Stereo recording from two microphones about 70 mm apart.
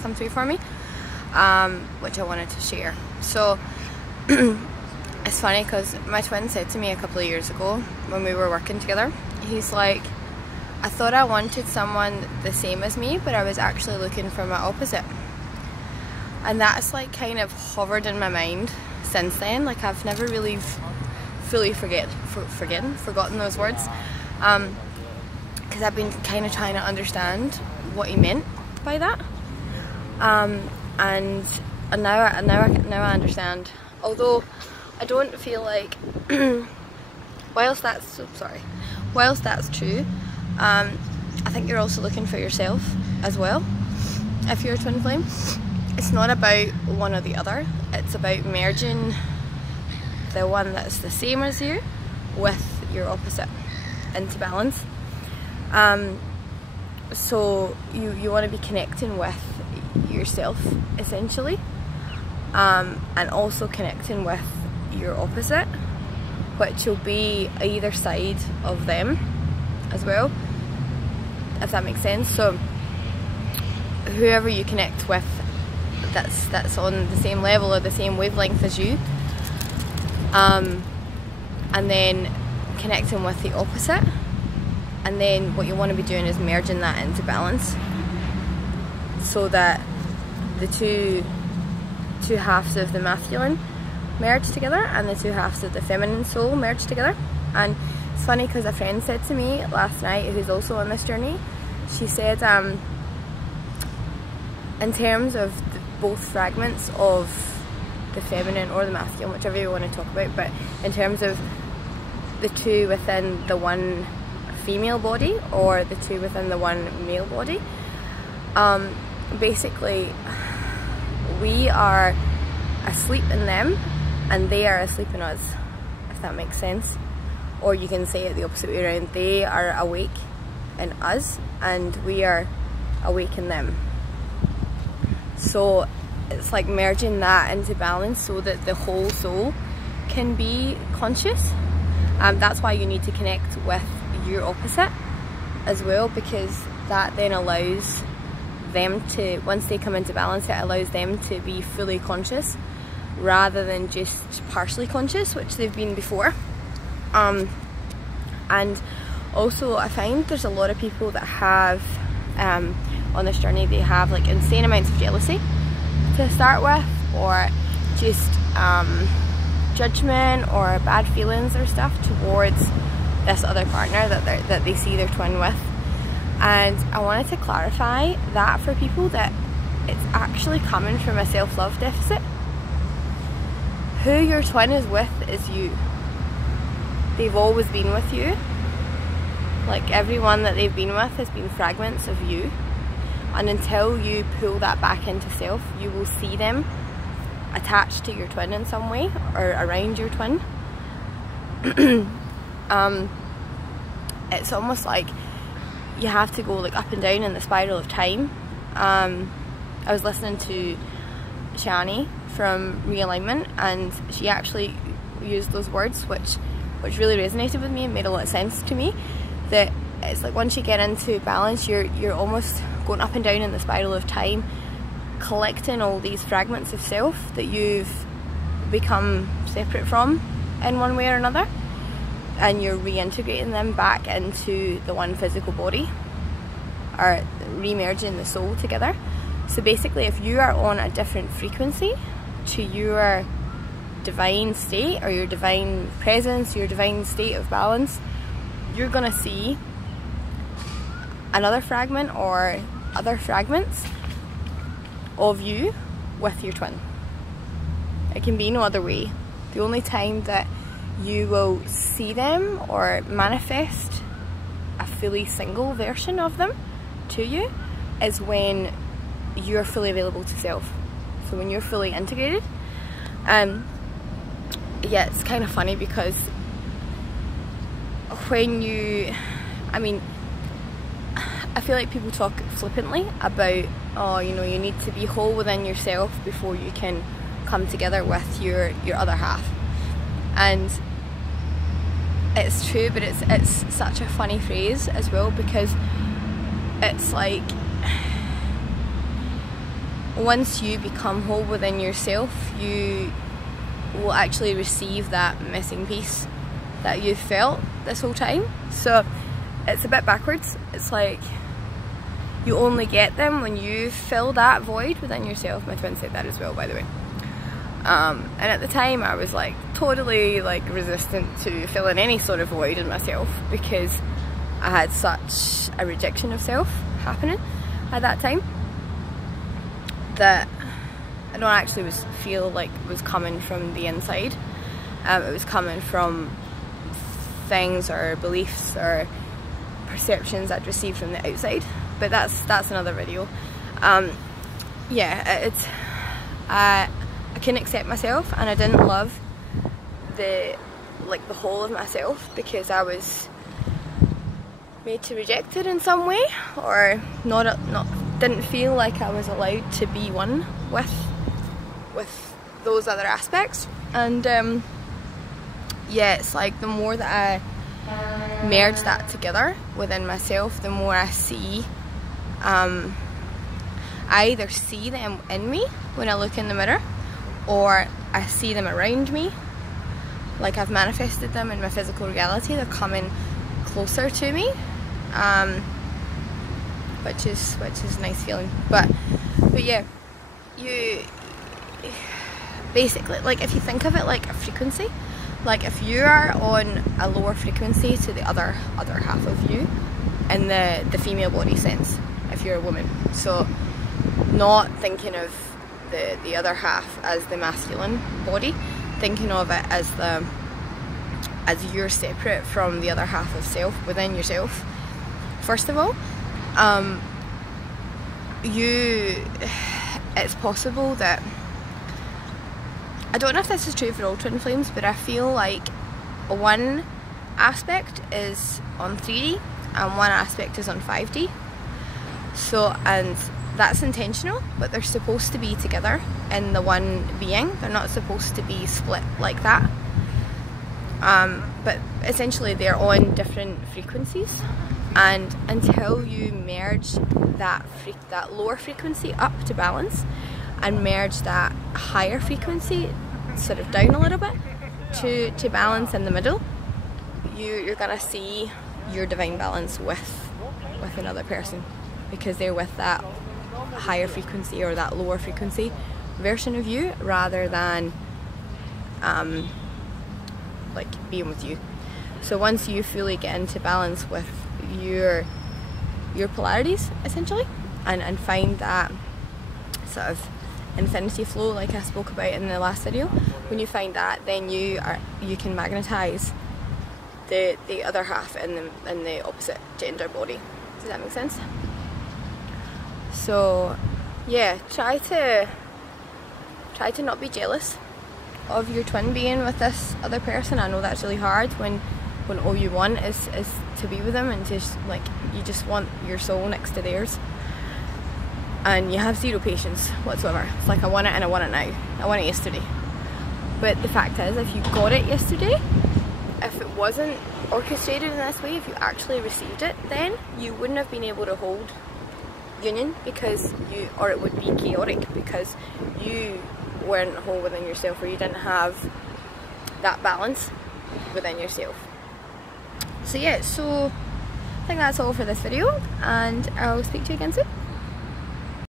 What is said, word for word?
come through for me, um, which I wanted to share. So it's funny because my twin said to me a couple of years ago when we were working together, he's like, I thought I wanted someone the same as me, but I was actually looking for my opposite. And that's like kind of hovered in my mind since then. Like I've never really fully forget for, forgotten forgotten those words, um, because I've been kind of trying to understand what he meant by that. Um, and and now I, now I, now I understand. Although I don't feel like, whilst that's sorry, whilst that's true, um, I think you're also looking for yourself as well. If you're a twin flame, it's not about one or the other. It's about merging the one that's the same as you with your opposite into balance. Um, so you you want to be connecting with yourself essentially, um, and also connecting with your opposite, which will be either side of them as well, if that makes sense. So whoever you connect with that's that's on the same level or the same wavelength as you, um, and then connecting with the opposite, and then what you want to be doing is merging that into balance, so that the two two halves of the masculine merge together and the two halves of the feminine soul merge together. And it's funny because a friend said to me last night, who's also on this journey, she said, um, in terms of the, both fragments of the feminine or the masculine, whichever you want to talk about, but in terms of the two within the one female body or the two within the one male body, um, basically we are asleep in them and they are asleep in us, if that makes sense. Or you can say it the opposite way around, they are awake in us and we are awake in them. So it's like merging that into balance so that the whole soul can be conscious. Um, that's why you need to connect with your opposite as well, because that then allows them to, once they come into balance, it allows them to be fully conscious rather than just partially conscious, which they've been before. Um, and also I find there's a lot of people that have um, on this journey, they have like insane amounts of jealousy to start with, or just um, judgment or bad feelings or stuff towards this other partner that, that they see their twin with. And I wanted to clarify that for people, that it's actually coming from a self-love deficit. Who your twin is with is you. They've always been with you. Like everyone that they've been with has been fragments of you. And until you pull that back into self, you will see them attached to your twin in some way, or around your twin. um, it's almost like you have to go like up and down in the spiral of time. Um, I was listening to Shani from Realignment, and she actually used those words, which which really resonated with me and made a lot of sense to me. That it's like once you get into balance, you're you're almost going up and down in the spiral of time, collecting all these fragments of self that you've become separate from in one way or another, and you're reintegrating them back into the one physical body, or re-merging the soul together. So basically, if you are on a different frequency to your divine state, or your divine presence, your divine state of balance, you're gonna see another fragment or other fragments of you with your twin. It can be no other way. The only time that you will see them or manifest a fully single version of them to you is when you're fully available to self. So when you're fully integrated. Um, yeah, it's kind of funny because when you, I mean, I feel like people talk flippantly about, oh, you know, you need to be whole within yourself before you can come together with your your other half, and it's true, but it's it's such a funny phrase as well, because it's like once you become whole within yourself, you will actually receive that missing piece that you've felt this whole time. So it's a bit backwards. It's like you only get them when you fill that void within yourself. My twin said that as well, by the way. Um, and at the time I was like totally like resistant to filling any sort of void in myself, because I had such a rejection of self happening at that time that I don't actually was feel like it was coming from the inside. Um, it was coming from things or beliefs or perceptions I'd received from the outside, but that's that's another video. Um, yeah, it's I, I couldn't accept myself, and I didn't love the like the whole of myself, because I was made to reject it in some way, or not not didn't feel like I was allowed to be one with with those other aspects. And um, yeah, it's like the more that I merge that together within myself, the more I see, um, I either see them in me when I look in the mirror, or I see them around me, like I've manifested them in my physical reality. They're coming closer to me, um, which is which is a nice feeling. But but yeah, you basically, like, if you think of it like a frequency, like if you are on a lower frequency to the other other half of you in the the female body sense, if you're a woman, so not thinking of the the other half as the masculine body, thinking of it as the as you're separate from the other half of self within yourself. First of all, um, you it's possible that, I don't know if this is true for all twin flames, but I feel like one aspect is on three D and one aspect is on five D. So, and that's intentional, but they're supposed to be together in the one being. They're not supposed to be split like that. Um, but essentially they're on different frequencies, and until you merge that fre that lower frequency up to balance and merge that higher frequency sort of down a little bit to, to balance in the middle, you, you're gonna see your divine balance with with another person, because they're with that higher frequency or that lower frequency version of you, rather than um, like being with you. So once you fully get into balance with your your polarities essentially, and, and find that sort of infinity flow like I spoke about in the last video, when you find that, then you are you can magnetize the the other half in the in the opposite gender body. Does that make sense? So yeah, try to try to not be jealous of your twin being with this other person. I know that's really hard when when all you want is, is to be with them, and just like you just want your soul next to theirs, and you have zero patience whatsoever. It's like, I want it and I want it now. I want it yesterday. But the fact is, if you got it yesterday, if it wasn't orchestrated in this way, if you actually received it, then you wouldn't have been able to hold union, because you, or it would be chaotic, because you weren't whole within yourself, or you didn't have that balance within yourself. So yeah, so I think that's all for this video, and I'll speak to you again soon.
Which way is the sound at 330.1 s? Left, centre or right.
Centre.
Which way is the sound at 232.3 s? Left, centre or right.
Left.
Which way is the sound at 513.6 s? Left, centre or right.
Left.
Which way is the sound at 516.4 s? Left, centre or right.
Centre.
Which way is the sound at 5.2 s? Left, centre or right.
Left.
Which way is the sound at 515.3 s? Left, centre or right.
Centre.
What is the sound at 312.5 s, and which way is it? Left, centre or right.
Speech, left.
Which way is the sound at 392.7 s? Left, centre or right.
Centre.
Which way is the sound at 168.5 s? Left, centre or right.
Centre.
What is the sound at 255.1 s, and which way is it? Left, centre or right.
Speech, left.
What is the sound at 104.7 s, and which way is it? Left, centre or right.
Speech, left.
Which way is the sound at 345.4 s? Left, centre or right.
Left.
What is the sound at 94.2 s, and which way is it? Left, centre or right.
Speech, left.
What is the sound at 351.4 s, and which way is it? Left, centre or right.
A woman's voice, left.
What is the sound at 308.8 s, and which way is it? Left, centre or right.
Speech, centre.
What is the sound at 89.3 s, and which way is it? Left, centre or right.
Speech, left.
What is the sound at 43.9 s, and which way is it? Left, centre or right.
Vehicle, left.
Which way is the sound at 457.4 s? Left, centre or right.
Centre.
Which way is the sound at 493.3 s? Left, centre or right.
Centre.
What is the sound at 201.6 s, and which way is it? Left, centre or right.
Speech, left.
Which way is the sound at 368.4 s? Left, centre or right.
Centre.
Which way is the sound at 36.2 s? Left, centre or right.
Left.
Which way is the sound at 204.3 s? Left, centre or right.
Left.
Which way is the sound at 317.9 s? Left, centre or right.
Left.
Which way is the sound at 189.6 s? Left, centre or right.
Left.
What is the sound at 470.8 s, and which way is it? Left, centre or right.
Speech, centre.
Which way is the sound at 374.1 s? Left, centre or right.
Centre.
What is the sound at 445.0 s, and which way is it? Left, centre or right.
Speech, centre.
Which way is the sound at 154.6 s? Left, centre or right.
Centre.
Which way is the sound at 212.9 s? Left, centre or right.
Left.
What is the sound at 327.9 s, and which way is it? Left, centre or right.
Speech, left.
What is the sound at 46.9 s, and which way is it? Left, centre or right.
Speech, left.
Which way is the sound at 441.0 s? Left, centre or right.
Centre.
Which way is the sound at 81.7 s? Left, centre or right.
Centre.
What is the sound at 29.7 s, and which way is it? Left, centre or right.
Speech, left.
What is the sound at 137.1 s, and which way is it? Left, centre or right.
A woman's voice, left.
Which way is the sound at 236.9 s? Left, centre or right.
Left.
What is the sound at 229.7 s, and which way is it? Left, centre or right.
Speech, left.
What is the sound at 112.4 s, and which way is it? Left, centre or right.
Speech, left.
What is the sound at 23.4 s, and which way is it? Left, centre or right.
Speech, left.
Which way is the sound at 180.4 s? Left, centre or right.
Left.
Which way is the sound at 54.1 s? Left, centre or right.
Centre.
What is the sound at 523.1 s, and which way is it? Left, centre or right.
Speech, left.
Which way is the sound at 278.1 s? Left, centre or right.
Centre.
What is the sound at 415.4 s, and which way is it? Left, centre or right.
Speech, centre.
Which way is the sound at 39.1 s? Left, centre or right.
Centre.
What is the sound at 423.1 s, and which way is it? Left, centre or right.
Speech, centre.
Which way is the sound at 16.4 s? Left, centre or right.
Left.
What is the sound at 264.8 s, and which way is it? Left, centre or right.
Speech, left.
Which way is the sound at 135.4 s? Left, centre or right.
Left.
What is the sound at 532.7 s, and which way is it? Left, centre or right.
Speech, centre.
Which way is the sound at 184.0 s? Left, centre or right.
Left.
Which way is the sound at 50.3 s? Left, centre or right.
Left.